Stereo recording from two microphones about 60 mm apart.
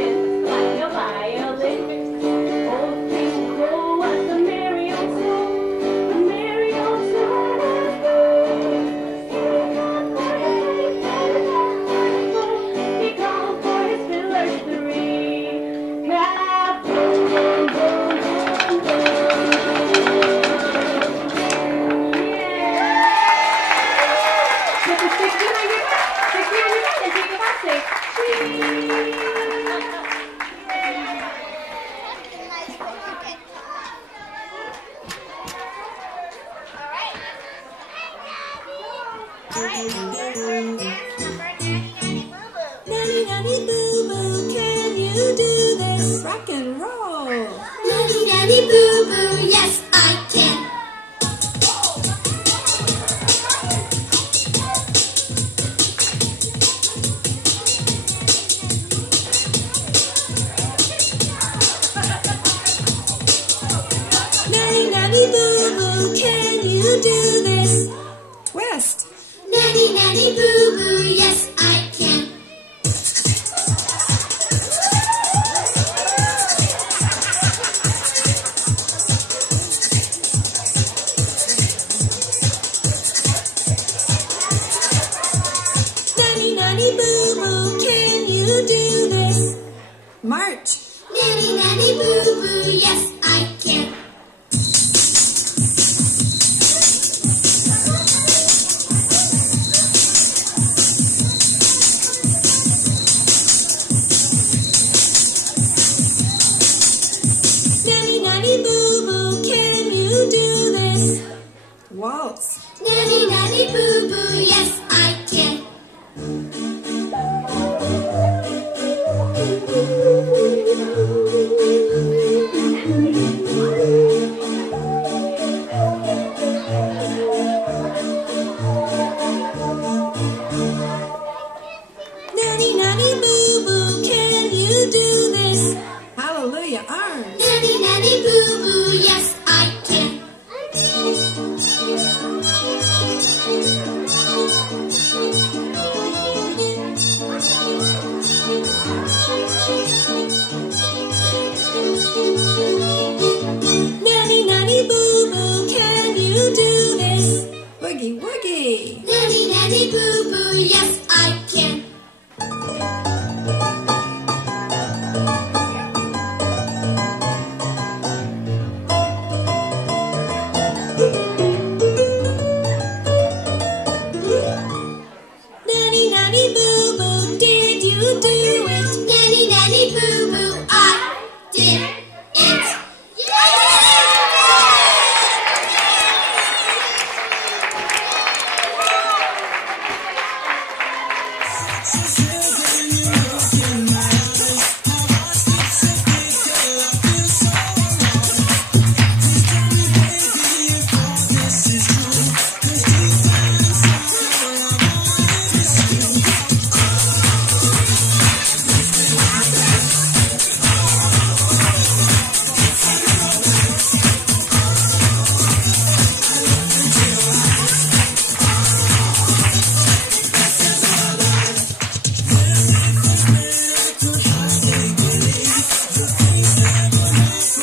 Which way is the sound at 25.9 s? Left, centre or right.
Centre.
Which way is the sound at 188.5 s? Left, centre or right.
Left.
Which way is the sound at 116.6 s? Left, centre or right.
Left.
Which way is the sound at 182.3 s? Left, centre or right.
Left.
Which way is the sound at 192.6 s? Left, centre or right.
Left.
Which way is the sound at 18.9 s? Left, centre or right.
Centre.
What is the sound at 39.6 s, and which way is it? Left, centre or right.
Music, left.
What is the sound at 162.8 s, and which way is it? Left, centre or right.
Music, left.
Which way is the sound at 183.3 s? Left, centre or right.
Left.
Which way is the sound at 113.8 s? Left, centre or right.
Left.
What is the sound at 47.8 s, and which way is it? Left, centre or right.
Music, left.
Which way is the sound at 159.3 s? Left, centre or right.
Left.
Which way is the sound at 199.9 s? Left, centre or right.
Left.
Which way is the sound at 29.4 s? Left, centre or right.
Centre.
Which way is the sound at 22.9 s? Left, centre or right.
Left.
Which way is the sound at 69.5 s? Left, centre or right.
Left.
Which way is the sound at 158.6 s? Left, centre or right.
Left.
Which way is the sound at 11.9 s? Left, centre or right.
Centre.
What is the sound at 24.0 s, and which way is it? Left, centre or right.
Applause, left.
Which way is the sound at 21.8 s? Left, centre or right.
Centre.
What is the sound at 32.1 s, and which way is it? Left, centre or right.
Children playing, right.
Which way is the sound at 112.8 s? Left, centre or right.
Left.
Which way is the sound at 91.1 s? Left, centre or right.
Left.